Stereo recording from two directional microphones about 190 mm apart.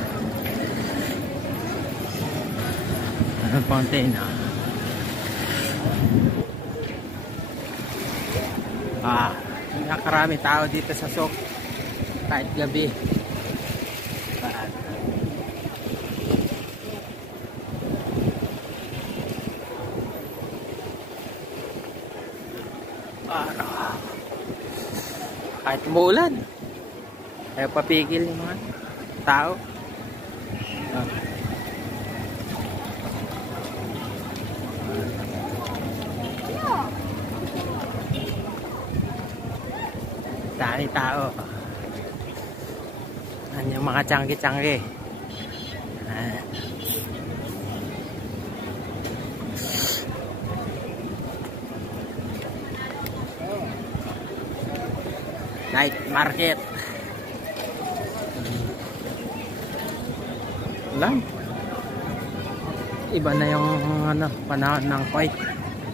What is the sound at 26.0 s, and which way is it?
Speech, 20° right (ahead or behind).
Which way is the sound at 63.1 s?
15° right (ahead or behind).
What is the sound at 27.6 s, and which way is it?
Speech, 10° right (ahead or behind).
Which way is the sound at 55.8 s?
15° right (ahead or behind).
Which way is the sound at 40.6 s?
5° right (ahead or behind).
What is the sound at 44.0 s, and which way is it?
Speech, 10° right (ahead or behind).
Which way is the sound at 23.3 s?
5° right (ahead or behind).